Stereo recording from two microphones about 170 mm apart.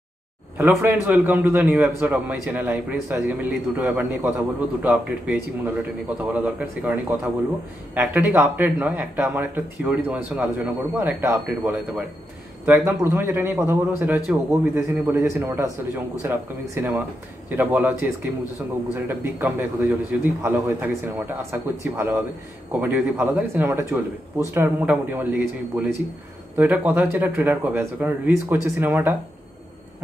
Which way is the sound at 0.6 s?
10° right (ahead or behind).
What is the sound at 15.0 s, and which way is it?
Speech, 15° right (ahead or behind).